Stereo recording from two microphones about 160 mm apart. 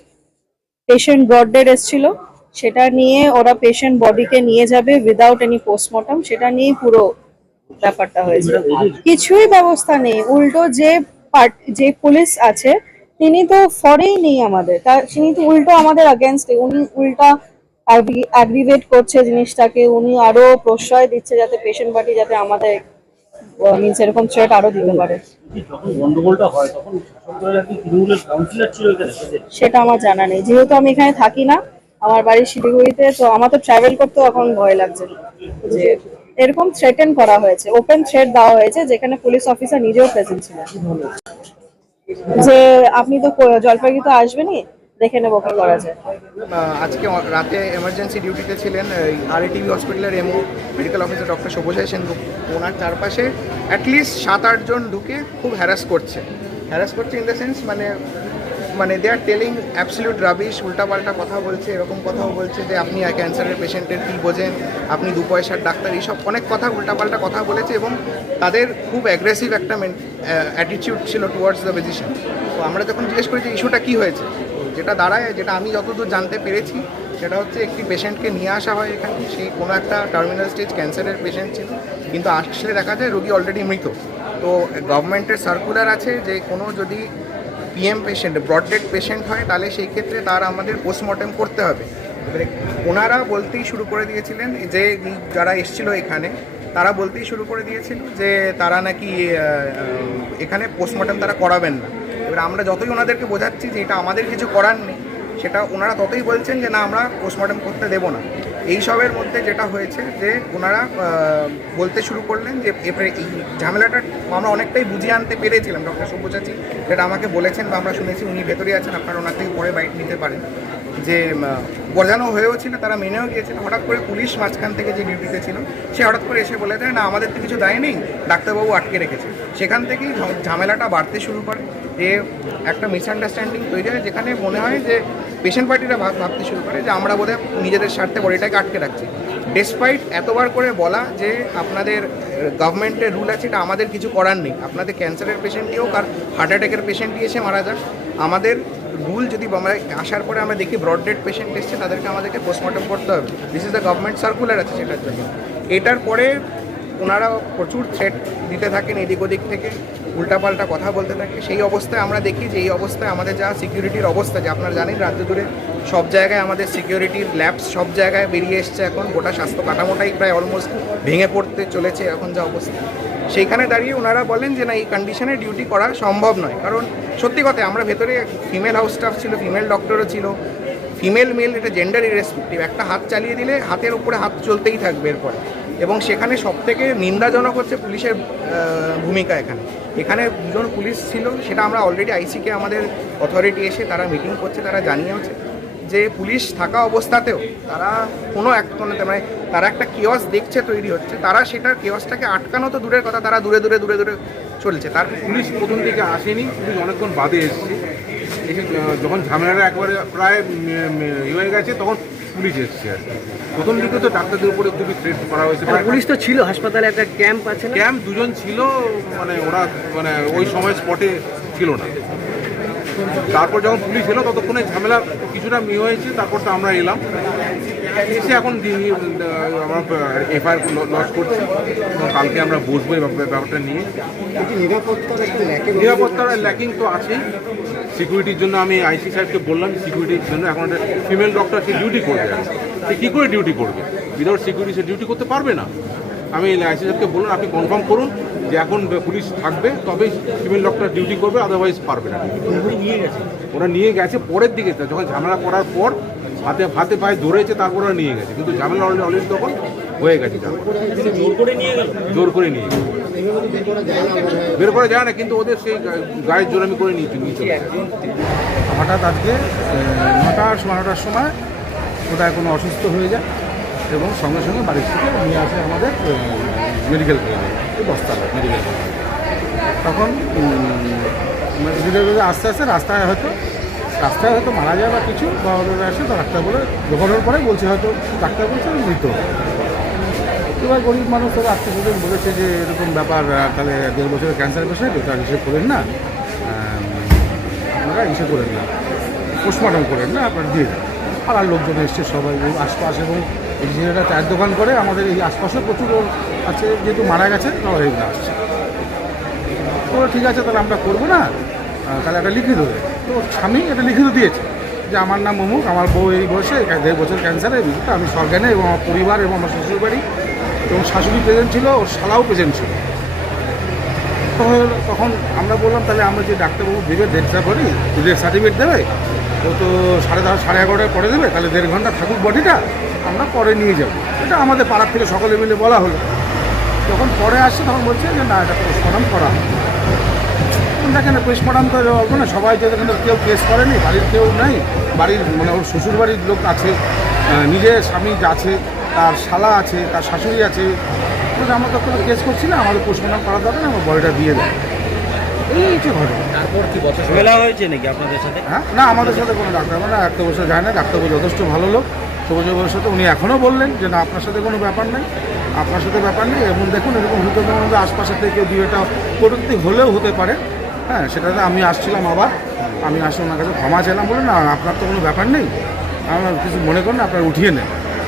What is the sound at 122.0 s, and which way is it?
A man's voice, 5° right (ahead or behind).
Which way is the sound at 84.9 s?
10° left (ahead or behind).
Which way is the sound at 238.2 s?
20° right (ahead or behind).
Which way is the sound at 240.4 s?
10° right (ahead or behind).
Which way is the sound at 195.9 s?
Centre (ahead or behind).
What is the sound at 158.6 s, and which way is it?
Speech, 5° right (ahead or behind).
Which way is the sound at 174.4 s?
Centre (ahead or behind).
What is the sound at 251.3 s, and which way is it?
Speech, centre (ahead or behind).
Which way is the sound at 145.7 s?
Centre (ahead or behind).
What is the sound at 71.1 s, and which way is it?
Speech, centre (ahead or behind).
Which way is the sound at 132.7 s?
5° left (ahead or behind).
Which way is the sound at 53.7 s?
Centre (ahead or behind).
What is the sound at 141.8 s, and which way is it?
Speech, centre (ahead or behind).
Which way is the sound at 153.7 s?
5° right (ahead or behind).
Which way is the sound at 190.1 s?
10° left (ahead or behind).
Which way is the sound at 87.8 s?
Centre (ahead or behind).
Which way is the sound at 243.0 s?
10° right (ahead or behind).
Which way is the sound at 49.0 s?
10° left (ahead or behind).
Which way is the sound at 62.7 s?
Centre (ahead or behind).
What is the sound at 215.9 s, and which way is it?
Speech, 5° right (ahead or behind).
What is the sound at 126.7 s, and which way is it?
A man's voice, 10° right (ahead or behind).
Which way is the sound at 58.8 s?
5° right (ahead or behind).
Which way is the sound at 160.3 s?
Centre (ahead or behind).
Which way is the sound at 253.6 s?
10° right (ahead or behind).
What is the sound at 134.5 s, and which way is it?
A man's voice, 5° left (ahead or behind).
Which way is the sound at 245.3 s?
Centre (ahead or behind).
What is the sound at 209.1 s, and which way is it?
A man's voice, 10° right (ahead or behind).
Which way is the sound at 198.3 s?
5° right (ahead or behind).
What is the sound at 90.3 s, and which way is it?
A man's voice, 20° right (ahead or behind).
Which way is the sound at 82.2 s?
Centre (ahead or behind).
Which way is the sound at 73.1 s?
Centre (ahead or behind).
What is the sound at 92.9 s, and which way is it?
Speech, 10° right (ahead or behind).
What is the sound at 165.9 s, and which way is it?
A man's voice, centre (ahead or behind).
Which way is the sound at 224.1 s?
10° right (ahead or behind).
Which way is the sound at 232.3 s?
10° right (ahead or behind).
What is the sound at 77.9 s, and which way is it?
Speech, centre (ahead or behind).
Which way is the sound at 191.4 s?
Centre (ahead or behind).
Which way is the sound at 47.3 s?
Centre (ahead or behind).